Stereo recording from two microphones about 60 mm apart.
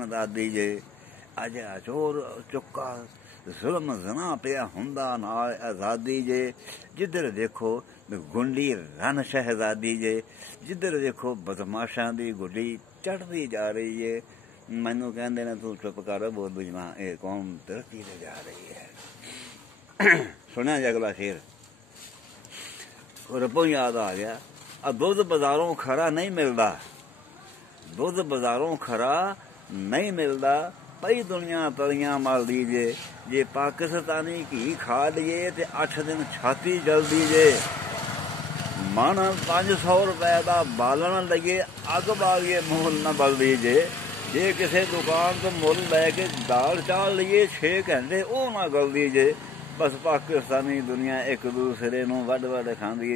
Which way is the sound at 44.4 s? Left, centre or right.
Right.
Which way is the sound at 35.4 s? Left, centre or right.
Right.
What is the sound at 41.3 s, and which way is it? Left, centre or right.
Speech, right.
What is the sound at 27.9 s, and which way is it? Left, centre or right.
Speech, right.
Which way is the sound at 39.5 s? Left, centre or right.
Right.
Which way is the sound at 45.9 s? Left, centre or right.
Centre.